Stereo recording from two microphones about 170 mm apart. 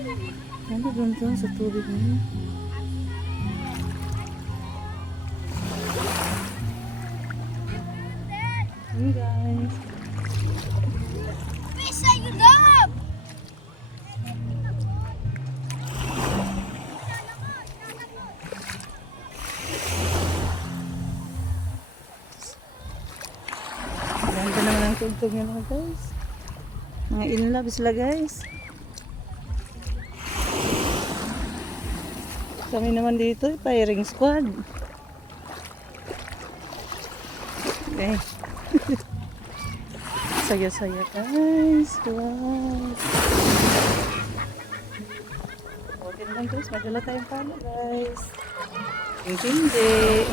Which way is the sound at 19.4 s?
45° right (ahead or behind).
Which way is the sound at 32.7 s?
10° left (ahead or behind).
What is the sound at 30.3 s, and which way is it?
Waves, 40° right (ahead or behind).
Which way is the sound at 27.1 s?
20° right (ahead or behind).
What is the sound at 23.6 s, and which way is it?
Boat, 25° right (ahead or behind).